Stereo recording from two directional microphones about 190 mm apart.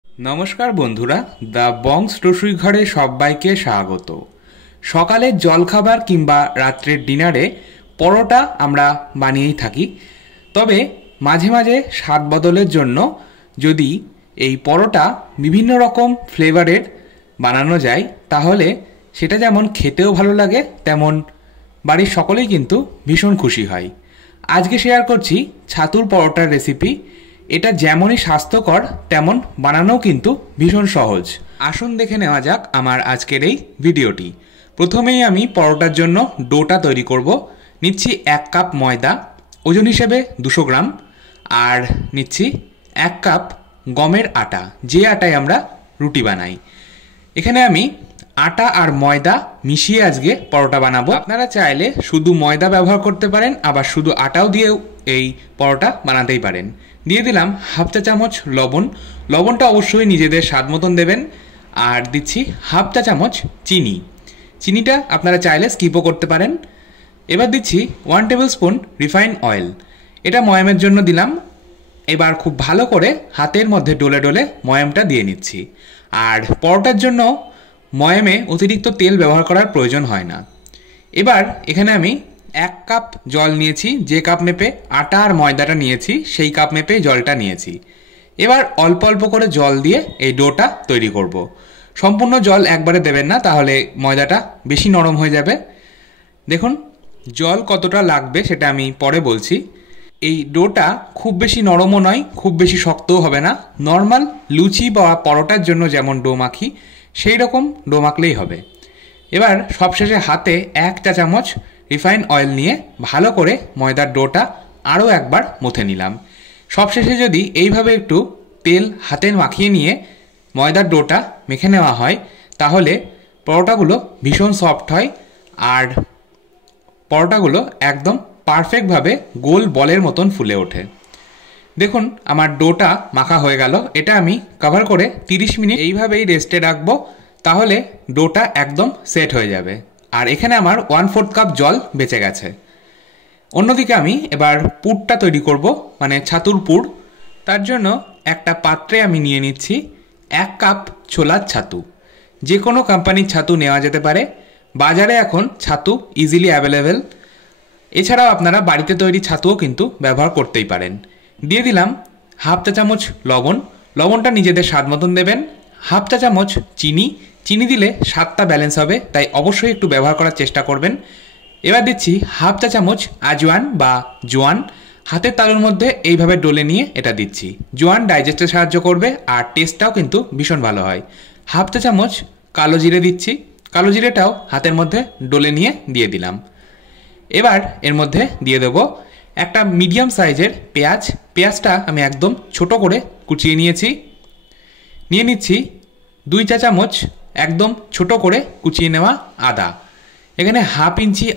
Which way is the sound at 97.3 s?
40° left (ahead or behind).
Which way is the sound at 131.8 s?
40° left (ahead or behind).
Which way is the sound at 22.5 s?
50° left (ahead or behind).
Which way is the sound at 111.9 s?
40° left (ahead or behind).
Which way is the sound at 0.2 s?
50° left (ahead or behind).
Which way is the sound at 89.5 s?
40° left (ahead or behind).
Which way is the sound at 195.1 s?
40° left (ahead or behind).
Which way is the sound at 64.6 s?
40° left (ahead or behind).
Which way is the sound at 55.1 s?
55° left (ahead or behind).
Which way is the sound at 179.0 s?
45° left (ahead or behind).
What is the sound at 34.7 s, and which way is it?
Speech, 40° left (ahead or behind).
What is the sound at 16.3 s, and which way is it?
Speech, 50° left (ahead or behind).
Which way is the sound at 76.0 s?
50° left (ahead or behind).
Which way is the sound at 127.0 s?
45° left (ahead or behind).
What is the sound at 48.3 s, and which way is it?
Speech, 50° left (ahead or behind).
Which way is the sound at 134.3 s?
40° left (ahead or behind).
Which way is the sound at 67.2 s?
40° left (ahead or behind).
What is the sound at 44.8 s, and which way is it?
Speech, 45° left (ahead or behind).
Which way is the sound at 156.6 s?
45° left (ahead or behind).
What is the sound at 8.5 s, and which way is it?
Speech, 50° left (ahead or behind).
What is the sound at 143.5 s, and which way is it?
Speech, 40° left (ahead or behind).